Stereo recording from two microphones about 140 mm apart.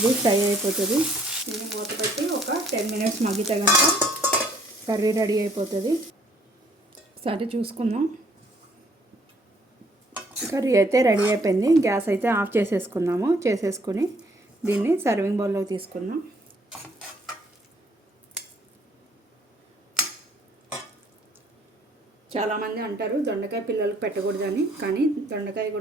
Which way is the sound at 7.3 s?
40° right (ahead or behind).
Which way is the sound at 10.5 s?
20° right (ahead or behind).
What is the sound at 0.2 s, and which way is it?
A woman's voice, 30° right (ahead or behind).